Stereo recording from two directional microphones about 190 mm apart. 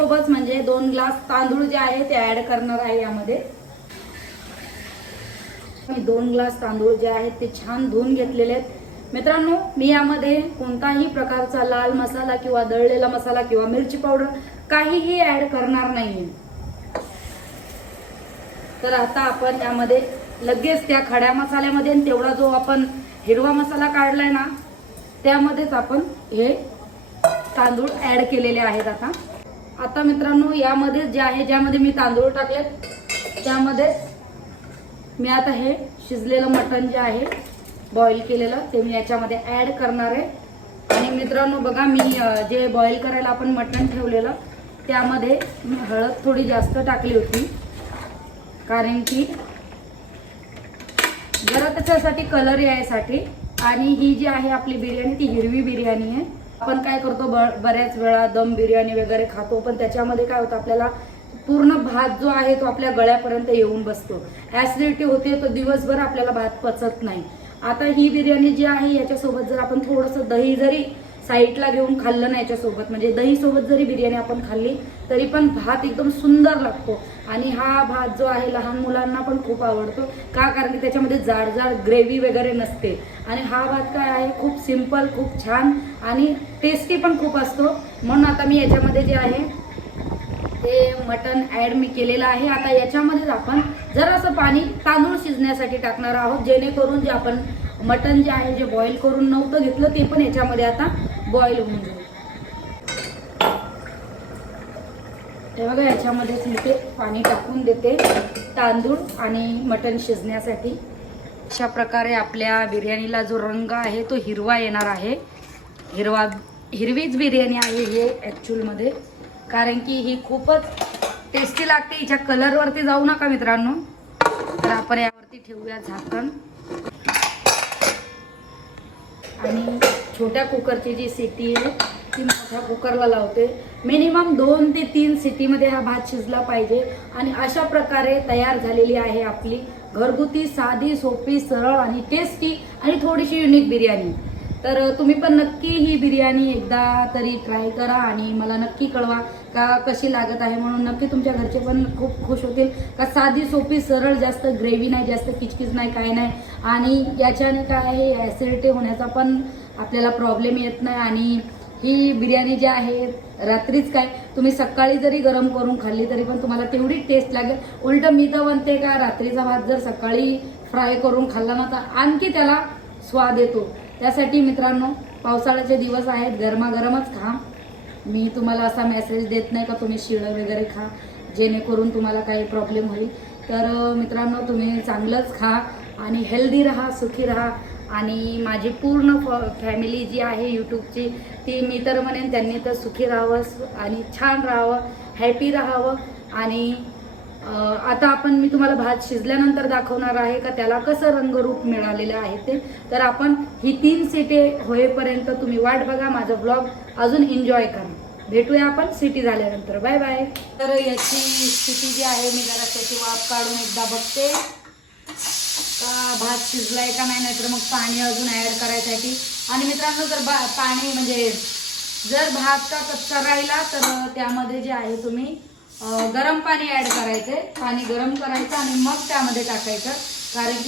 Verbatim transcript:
सोबत म्हणजे दोन ग्लास तांदूळ जे आहे ते ऍड करणार आहे यामध्ये. मी दोन ग्लास तांदूळ जे आहेत ते छान धुवून घेतलेले आहेत. मित्रांनो, मी यामध्ये कोणताही प्रकारचा लाल मसाला किंवा दळलेला मसाला किंवा मिरची पावडर काहीही ऍड करणार नाहीये. तर आता आपण यामध्ये लगेच त्या खड्या मसाल्यामध्ये तेवढा जो आपण हिरवा मसाला काढलाय ना त्यामध्येच आपण हे तांदूळ ऍड केलेले आहेत. आता आता मित्रांनो, यामध्ये जे आहे ज्यामध्ये मी तांदूळ टाकलेत त्यामध्ये मी आता हे शिजलेलं मटण जे आहे बॉईल केलेलं ते मी याच्यामध्ये ऍड करणार आहे. आणि मित्रांनो बघा, मी जे बॉईल करायला आपण मटण ठेवलेलं त्यामध्ये मी हळद थोडी जास्त टाकली होती, कारण की जरा त्याच्यासाठी कलर यायसाठी. आणि ही जी आहे आपली बिर्याणी ती हिरवी बिर्याणी आहे. आपण काय करतो बऱ्याच वेळा दम बिर्याणी वगैरे खातो, पण त्याच्यामध्ये काय होतं आपल्याला पूर्ण भात जो आहे तो आपल्या गळ्यापर्यंत येऊन बसतो, ऍसिडिटी होते, तो दिवसभर आपल्याला भात पचत नाही. आता ही बिर्याणी जी आहे याच्यासोबत जर आपण थोडंसं दही जरी साईडला घेऊन खाल्लं ना याच्यासोबत, म्हणजे दही सोबत जरी बिर्याणी आपण खाल्ली तरी पण भात एकदम सुंदर लागतो. आणि हा भात जो आहे लहान मुलांना पण खूप आवडतो. का? कारण की त्याच्यामध्ये जाड जाड ग्रेव्ही वगैरे नसते. आणि हा भात काय आहे खूप सिंपल, खूप छान आणि टेस्टी पण खूप असतो. म्हणून आता मी याच्यामध्ये जे आहे ते मटण ऍड मी केलेलं आहे. आता याच्यामध्येच आपण जरासं पाणी तांदूळ शिजण्यासाठी टाकणार आहोत, जेणेकरून जे आपण मटण जे आहे जे बॉईल करून नव्हतं घेतलं ते पण याच्यामध्ये आता बॉईल होऊन जाईल. हे बघा, याच्यामध्येच मी ते पाणी टाकून देते तांदूळ आणि मटण शिजण्यासाठी. अशा प्रकारे आपल्या बिर्याणीला जो रंग आहे तो हिरवा येणार आहे. हिरवा हिरवीच बिर्याणी आहे हे ॲक्च्युअलमध्ये, कारण की ही खूपच टेस्टी लागते. हिच्या कलरवरती जाऊ नका मित्रांनो. तर आपण यावरती ठेवूया झाकण. आणि छोट्या कुकरची जी सिटी आहे ती मोठ्या कुकरला लावते. मिनिमम दोन ते तीन सिटीमध्ये हा भात शिजला पाहिजे. आणि अशा प्रकारे तयार झालेली आहे आपली घरगुती साधी सोपी सरळ आणि टेस्टी आणि थोडीशी युनिक बिर्याणी. तर तुम्ही पण नक्की ही बिर्याणी एकदा तरी ट्राय करा आणि मला नक्की कळवा का कशी लागत आहे. म्हणून नक्की तुमच्या घरचे पण खूप खुश होतील. का साधी सोपी सरळ, जास्त ग्रेव्ही नाही, जास्त किचकिच नाही, काय नाही. आणि याच्याने काय आहे ॲसिडिटी होण्याचा पण आपल्याला प्रॉब्लेम येत नाही. आणि ही बिर्याणी जी आहे रात्रीच काय तुम्ही सकाळी जरी गरम करून खाल्ली तरी पण तुम्हाला तेवढी टेस्ट लागेल. उलट मी तर म्हणते का रात्रीचा भात जर सकाळी फ्राय करून खाल्ला ना तर आणखी त्याला स्वाद येतो. त्यासाठी मित्रांनो, पावसाळ्याचे दिवस आहेत, गरमागरमच खा. मी तुम्हाला असा मेसेज देत नाही का तुम्ही शिळं वगैरे खा जेणेकरून तुम्हाला काही प्रॉब्लेम होईल. तर मित्रांनो, तुम्ही चांगलंच खा आणि हेल्दी राहा, सुखी राहा. आणि माझी पूर्ण फॅमिली जी आहे यूट्यूबची ती मी तर म्हणेन त्यांनी तर सुखी राहावं आणि छान राहावं, हॅपी राहावं. आणि आता आपण मी तुम्हाला भात शिजल्यानंतर दाखवणार आहे का त्याला कसं रंगरूप मिळालेलं आहे ते. तर आपण ही तीन सिटी होईपर्यंत तुम्ही वाट बघा, माझा ब्लॉग अजून एन्जॉय करा. भेटूया आपण सिटी झाल्यानंतर. Bye bye. तर याची सिटी जी आहे मी जरा त्याची वाफ काढून एकदा बघते का भात शिजलाय का नाही, नाहीतर मग पाणी अजून ॲड करायसाठी. आणि मित्रांनो, जर बा पाणी म्हणजे जर भात का कच्चा राहिला तर त्यामध्ये जे आहे तुम्ही गरम पाणी ॲड करायचे. पाणी गरम करायचं आणि मग त्यामध्ये टाकायचं, कारण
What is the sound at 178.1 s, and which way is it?
A woman's voice, 20° right (ahead or behind).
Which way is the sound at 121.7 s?
10° left (ahead or behind).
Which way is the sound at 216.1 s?
Centre (ahead or behind).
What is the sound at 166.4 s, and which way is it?
A woman's voice, 20° right (ahead or behind).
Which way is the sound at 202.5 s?
10° right (ahead or behind).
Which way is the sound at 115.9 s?
5° left (ahead or behind).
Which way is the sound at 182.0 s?
20° right (ahead or behind).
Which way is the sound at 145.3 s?
15° right (ahead or behind).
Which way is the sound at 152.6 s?
20° right (ahead or behind).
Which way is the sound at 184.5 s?
20° right (ahead or behind).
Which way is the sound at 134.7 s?
15° right (ahead or behind).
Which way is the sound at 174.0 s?
20° right (ahead or behind).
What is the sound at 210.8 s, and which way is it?
Speech, centre (ahead or behind).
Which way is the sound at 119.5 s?
10° left (ahead or behind).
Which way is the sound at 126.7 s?
Centre (ahead or behind).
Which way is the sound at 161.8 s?
20° right (ahead or behind).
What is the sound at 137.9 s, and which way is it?
A woman's voice, 10° right (ahead or behind).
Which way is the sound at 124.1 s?
Centre (ahead or behind).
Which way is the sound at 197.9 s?
15° right (ahead or behind).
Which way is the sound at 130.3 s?
5° right (ahead or behind).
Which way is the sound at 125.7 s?
Centre (ahead or behind).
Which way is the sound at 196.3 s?
10° right (ahead or behind).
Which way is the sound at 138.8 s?
10° right (ahead or behind).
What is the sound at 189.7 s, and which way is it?
A woman's voice, 10° right (ahead or behind).